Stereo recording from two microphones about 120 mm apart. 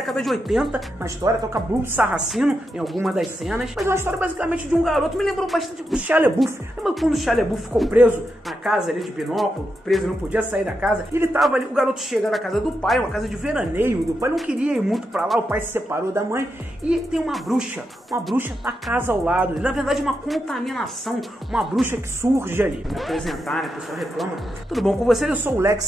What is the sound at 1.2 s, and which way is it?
Speech, 25° right (ahead or behind).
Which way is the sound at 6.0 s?
15° right (ahead or behind).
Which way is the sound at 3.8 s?
20° right (ahead or behind).